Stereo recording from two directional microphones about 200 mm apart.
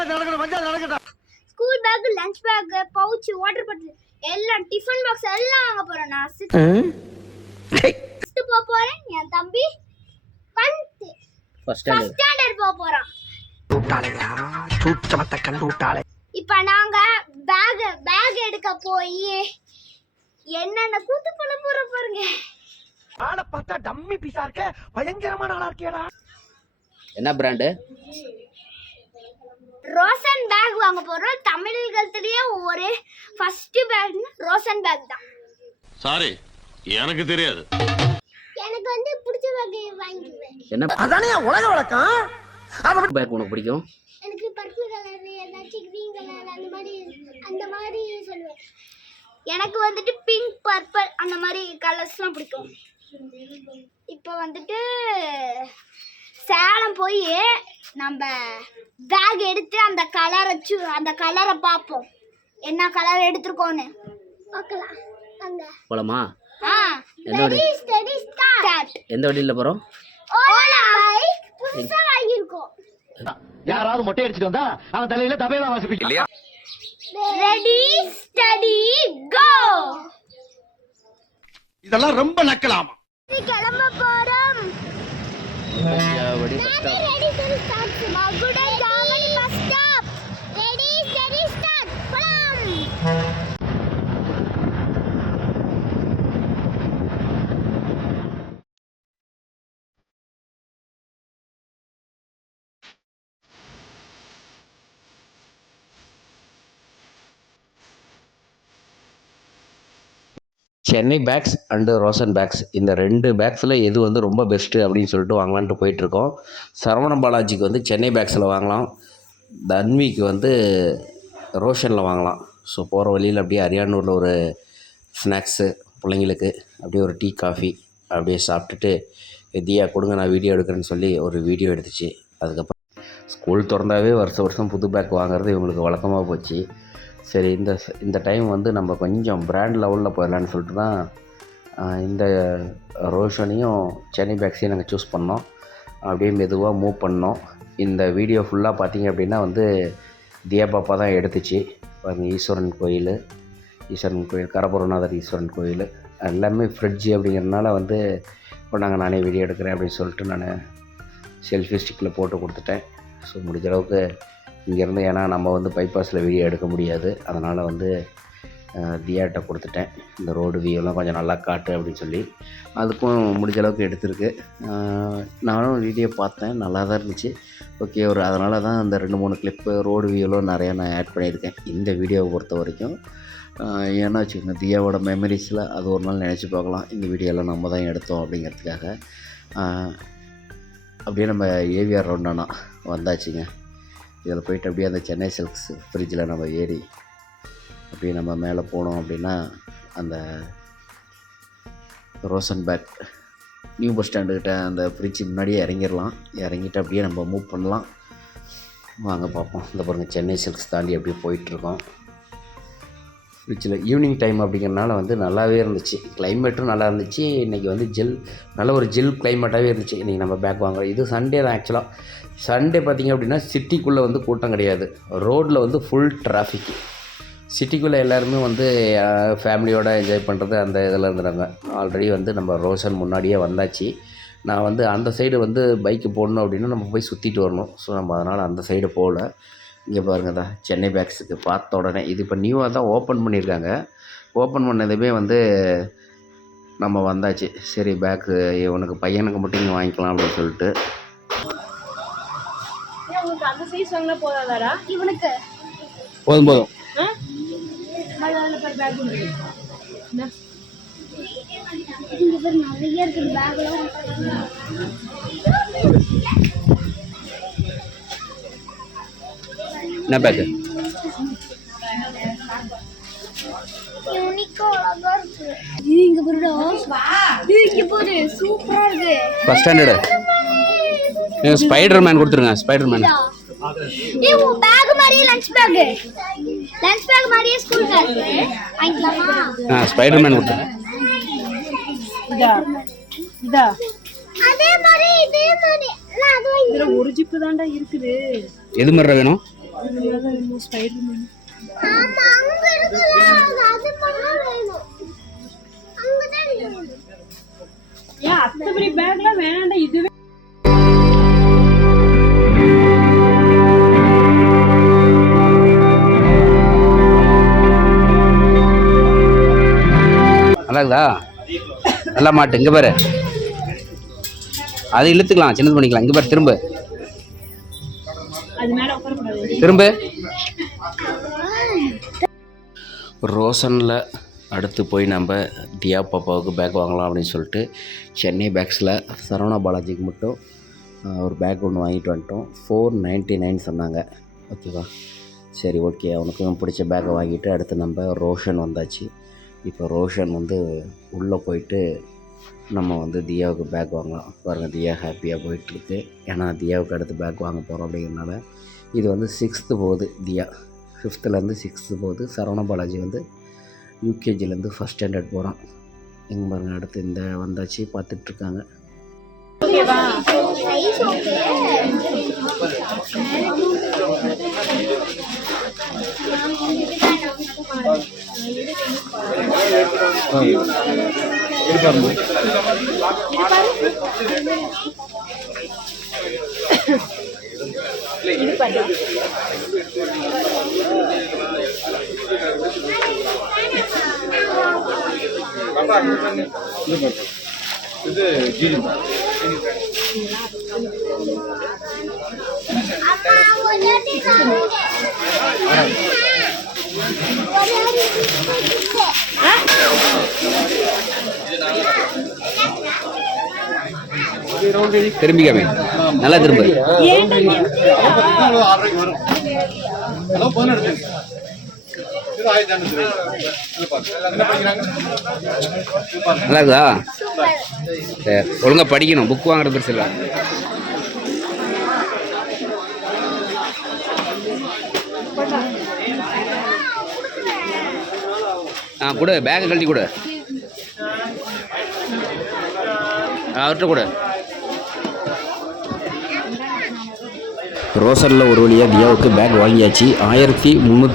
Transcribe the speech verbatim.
School bag, lunch back, pouch, water bottle எல்லாம் tiffin box எல்லாம் வாங்க போறேன். நான் சிக்ஸ்த் போக போறேன். என் தம்பி ஃபர்ஸ்ட் ஸ்டாண்டர்ட் போக போறான். கூட்டாளையா சூச்சமத்த கண்டு கூட்டாளே. இப்போ நாங்க பேக் பேக் எடுக்க போய் என்னென்ன கூத்து பண்ண போறோம் பாருங்க. ஆளை பார்த்தா டம்மி பீஸா இருக்க, பயங்கரமான ஆளா இருக்கேடா. என்ன பிராண்ட்? ரோசன் பேக் வாங்க போறோம். தமிழ்கள்லயே ஒரு ஃபர்ஸ்ட் பேக் ரோசன் பேக் தான். சாரி, எனக்கு தெரியாது. எனக்கு வந்து பிடிச்ச பேக் வாங்கிடுவேன். என்ன அதானே உலக வழக்கம். அந்த பேக் உனக்கு பிடிக்கும்? எனக்கு பர்பிள் கலர், ஏதாச்சும் கிரீன் கலர் அந்த மாதிரி அந்த மாதிரி சொல்லுவேன். எனக்கு வந்துட்டு பிங்க், பர்பிள் அந்த மாதிரி கலர்ஸ்லாம் பிடிக்கும். இப்போ வந்துட்டு சேலம் போய் நம்ம பேக் எடுத்து அந்த கலரை சூ அந்த கலரை பார்ப்போம். என்ன கலர் எடுத்துருக்கோன்னு பார்க்கலாம். அங்க போலாமா? ஆ, ரெடி ஸ்டடி ஸ்டார்ட். எந்த வண்டியில போறோம்? ஓலா பைக் புதுசா வாங்கி இருக்கோம். யாராவது மொட்டை அடிச்சிட்டு வந்தா அவன் தலையில தபேலா வாசிப்பீங்க இல்லையா? ரெடி ஸ்டடி கோ. இதெல்லாம் ரொம்ப நக்கலாமா? கிளம்ப போறோம். Ready study start. மகுடை ஜாமனி bus stop. Ready study start. போலாம். Chennai packs and Roshan packs, இந்த ரெண்டு பேக்ஸில் எது வந்து ரொம்ப பெஸ்ட்டு அப்படின்னு சொல்லிட்டு வாங்கலான்ட்டு போயிட்டுருக்கோம். சரவண பாலாஜிக்கு வந்து சென்னை பேக்ஸில் வாங்கலாம், தன்விக்கு வந்து ரோஷனில் வாங்கலாம். ஸோ போகிற வழியில் அப்படியே அரியானூரில் ஒரு ஸ்நாக்ஸு பிள்ளைங்களுக்கு அப்படியே ஒரு டீ காஃபி அப்படியே சாப்பிட்டுட்டு தியா கொடுங்க நான் வீடியோ எடுக்கிறேன்னு சொல்லி ஒரு வீடியோ எடுத்துச்சு. அதுக்கப்புறம் ஸ்கூல் திறந்தாவே வருஷம் வருஷம் புது பேக் வாங்குறது இவங்களுக்கு வழக்கமாக போச்சு. சரி, இந்த இந்த டைம் வந்து நம்ம கொஞ்சம் பிராண்ட் லெவலில் போயிடலான்னு சொல்லிட்டு தான் இந்த ரோஷனையும் சென்னை பேக்ஸையும் நாங்கள் சூஸ் பண்ணோம். அப்படியே மெதுவாக மூவ் பண்ணோம். இந்த வீடியோ ஃபுல்லாக பார்த்திங்க அப்படின்னா வந்து தியா பாப்பா தான் எடுத்துச்சு. பாருங்கள், ஈஸ்வரன் கோயில் ஈஸ்வரன் கோயில் கரபுரநாதர் ஈஸ்வரன் கோயில் எல்லாமே ஃப்ரிட்ஜு அப்படிங்கிறதுனால வந்து இப்போ நாங்கள் நானே வீடியோ எடுக்கிறேன் அப்படின்னு சொல்லிட்டு நான் செல்ஃபி ஸ்டிக்கில் போட்டு கொடுத்துட்டேன். ஸோ முடிஞ்ச அளவுக்கு இங்கேருந்து, ஏன்னா நம்ம வந்து பைபாஸில் வீடியோ எடுக்க முடியாது, அதனால் வந்து தியாட்ட கொடுத்துட்டேன். இந்த ரோடு வியூலாம் கொஞ்சம் நல்லா காட்டு அப்படின்னு சொல்லி அதுக்கும் முடிஞ்ச அளவுக்கு எடுத்துருக்கு. நானும் வீடியோ பார்த்தேன், நல்லா தான் இருந்துச்சு. ஓகே, ஒரு அதனால தான் அந்த ரெண்டு மூணு கிளிப்பு ரோடு வியூலாம் நிறையா நான் ஆட் பண்ணியிருக்கேன் இந்த வீடியோவை பொறுத்த வரைக்கும். ஏன்னா வச்சுக்கோங்க, தியாவோட மெமரிஸில் அது ஒரு நாள் நினச்சி பார்க்கலாம், இந்த வீடியோலாம் நம்ம தான் எடுத்தோம் அப்படிங்கிறதுக்காக. அப்படியே நம்ம ஏவிஆர் ரவுண்டானா வந்தாச்சுங்க. இதில் போய்ட்டு அப்படியே அந்த சென்னை சில்க்ஸ் ஃப்ரிட்ஜில் நம்ம ஏறி அப்படியே நம்ம மேலே போனோம் அப்படின்னா அந்த ரோசன் பேக் நியூ பஸ் ஸ்டாண்டுக்கிட்ட அந்த ஃப்ரிட்ஜ் முன்னாடியே இறங்கிடலாம். இறங்கிட்டு அப்படியே நம்ம மூவ் பண்ணலாம். வாங்க பார்ப்போம். இந்த பாருங்கள், சென்னை சில்க்ஸ் தாண்டி அப்படியே போயிட்டுருக்கோம். ஃப்ரிட்ஜில் ஈவினிங் டைம் அப்படிங்கிறனால வந்து நல்லாவே இருந்துச்சு, கிளைமேட்டும் நல்லா இருந்துச்சு. இன்றைக்கி வந்து ஜில் நல்ல ஒரு ஜில் கிளைமேட்டாகவே இருந்துச்சு. இன்றைக்கி நம்ம பேக் வாங்குறோம். இது சண்டே தான் ஆக்சுவலாக. சண்டே பார்த்திங்க அப்படின்னா சிட்டிக்குள்ளே வந்து கூட்டம் கிடையாது, ரோட்டில் வந்து ஃபுல் டிராஃபிக்கு. சிட்டிக்குள்ளே எல்லாருமே வந்து ஃபேமிலியோடு என்ஜாய் பண்ணுறது அந்த இதில் இருந்துறாங்க. ஆல்ரெடி வந்து நம்ம ரோஷன் முன்னாடியே வந்தாச்சு. நான் வந்து அந்த சைடு வந்து பைக்கு போடணும் அப்படின்னா நம்ம போய் சுற்றிட்டு வரணும். ஸோ நம்ம அதனால் அந்த சைடு போகல. இங்கே பாருங்கள் தான் சென்னை பேக்ஸுக்கு பார்த்த உடனே இது இப்போ நியூவாக தான் ஓப்பன் பண்ணியிருக்காங்க. ஓப்பன் பண்ணதுமே வந்து நம்ம வந்தாச்சு. சரி பேக்கு உனக்கு பையனுக்கு மட்டும் இங்கே வாங்கிக்கலாம் அப்படின்னு சொல்லிட்டு. போதும் போதும் என்ன bag first standard spider man கொடுத்துருங்க. ஸ்பைடர் மேன் ये वो बैग मारिए लंच बैग लंच बैग मारिए स्कूल बैग வாங்கிக்கலாமா? हां ஸ்பைடர்மேன் கொடுங்க. இதா இதா அதே மாதிரி இதே மாதிரி நான் அது இதுல ஒரு ஜிப் தான்டா இருக்குது. எது மாதிரி வேணும்? ஸ்பைடர்மேன். ஆமா அங்க இருக்குல அது மாதிரி வேணும். அங்க தான் இருக்கு. யா அத்தபடி பேக்ல வேணாம்டா இது. நல்லாக்குதா? நல்லா மாட்டு. இங்கே பாரு அது இழுத்துக்கலாம், சின்னது பண்ணிக்கலாம். இங்கே பாரு திரும்ப திரும்ப ரோஷனில் அடுத்து போய் நம்ம தியா பாப்பாவுக்கு பேக் வாங்கலாம் அப்படின்னு சொல்லிட்டு சென்னை பேக்ஸில் சரவணா பாலாஜிக்கு மட்டும் ஒரு பேக் ஒன்று வாங்கிட்டு வந்துட்டோம். ஃபோர் நைன்ட்டி நைன் சொன்னாங்க. ஓகேவா, சரி ஓகே. அவனுக்கும் பிடிச்ச பேக்கை வாங்கிட்டு அடுத்து நம்ம ரோஷன் வந்தாச்சு. இப்போ ரோஷன் வந்து உள்ளே போயிட்டு நம்ம வந்து தியாவுக்கு பேக் வாங்கலாம். பாருங்கள் தியா ஹாப்பியாக போயிட்டுருக்கு. ஏன்னா தியாவுக்கு அடுத்து பேக் வாங்க போகிறோம் அப்படிங்கிறனால. இது வந்து சிக்ஸ்த்து போகுது. தியா ஃபிஃப்த்துலேருந்து சிக்ஸ்த்து போகுது. சரவண பாலாஜி வந்து யூகேஜிலேருந்து ஃபஸ்ட் ஸ்டாண்டர்ட் போகிறான். எங்கே பாருங்கள் அடுத்து இந்த வந்தாச்சு பார்த்துட்ருக்காங்க. இது ஜீனி திரும்பிக்காமே நல்லா திரும்ப. நல்லா இருக்குதா? சரி ஒழுங்காக படிக்கணும். புக் வாங்குறது பெருசு இல்லை. ஆ கூட பேக்கை கழட்டி கூட அவர்கிட்ட கூட. ரோசரில் ஒரு வழியாக தியாவுக்கு பேக் வாங்கியாச்சு. ஆயிரத்தி முந்நூற்றி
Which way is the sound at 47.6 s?
5° right (ahead or behind).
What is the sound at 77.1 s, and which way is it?
A child's voice, 5° right (ahead or behind).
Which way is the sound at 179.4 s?
15° left (ahead or behind).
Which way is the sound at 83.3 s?
20° left (ahead or behind).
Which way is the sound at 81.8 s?
Centre (ahead or behind).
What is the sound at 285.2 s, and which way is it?
A child's voice, 10° left (ahead or behind).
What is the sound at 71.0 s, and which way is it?
A child's voice, 10° right (ahead or behind).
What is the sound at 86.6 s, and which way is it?
A child's voice, 25° right (ahead or behind).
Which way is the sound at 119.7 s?
25° left (ahead or behind).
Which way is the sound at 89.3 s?
25° left (ahead or behind).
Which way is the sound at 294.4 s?
45° left (ahead or behind).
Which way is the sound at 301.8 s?
55° left (ahead or behind).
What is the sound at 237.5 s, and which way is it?
Speech, 15° left (ahead or behind).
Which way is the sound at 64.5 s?
10° right (ahead or behind).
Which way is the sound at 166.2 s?
10° left (ahead or behind).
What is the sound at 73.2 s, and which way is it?
A man's voice, centre (ahead or behind).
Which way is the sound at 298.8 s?
45° left (ahead or behind).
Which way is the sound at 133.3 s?
5° left (ahead or behind).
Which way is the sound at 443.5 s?
5° right (ahead or behind).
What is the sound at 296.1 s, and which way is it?
A child's voice, 10° left (ahead or behind).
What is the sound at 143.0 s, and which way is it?
Speech, 15° left (ahead or behind).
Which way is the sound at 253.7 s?
Centre (ahead or behind).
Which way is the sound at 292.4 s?
25° left (ahead or behind).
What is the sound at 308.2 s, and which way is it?
Speech, 25° left (ahead or behind).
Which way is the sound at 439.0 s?
Centre (ahead or behind).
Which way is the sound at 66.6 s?
10° left (ahead or behind).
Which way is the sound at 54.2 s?
5° left (ahead or behind).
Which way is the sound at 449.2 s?
35° left (ahead or behind).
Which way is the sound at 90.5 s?
20° right (ahead or behind).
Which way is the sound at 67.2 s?
15° right (ahead or behind).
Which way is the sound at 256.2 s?
20° left (ahead or behind).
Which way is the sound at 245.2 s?
Centre (ahead or behind).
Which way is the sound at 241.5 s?
10° left (ahead or behind).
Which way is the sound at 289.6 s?
5° left (ahead or behind).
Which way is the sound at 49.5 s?
5° left (ahead or behind).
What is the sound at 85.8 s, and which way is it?
Speech, 45° right (ahead or behind).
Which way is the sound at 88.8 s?
25° left (ahead or behind).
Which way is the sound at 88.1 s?
25° left (ahead or behind).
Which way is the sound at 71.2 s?
10° right (ahead or behind).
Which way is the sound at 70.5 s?
10° left (ahead or behind).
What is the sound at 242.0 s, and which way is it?
Speech, 5° right (ahead or behind).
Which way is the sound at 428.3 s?
Centre (ahead or behind).